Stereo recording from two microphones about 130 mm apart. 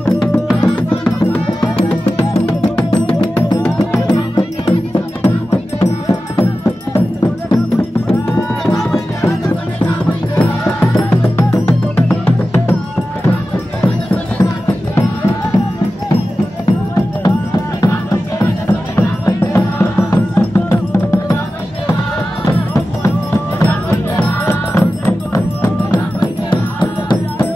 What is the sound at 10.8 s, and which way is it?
Music, 5° left (ahead or behind).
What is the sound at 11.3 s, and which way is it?
Music, 20° left (ahead or behind).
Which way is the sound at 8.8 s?
20° left (ahead or behind).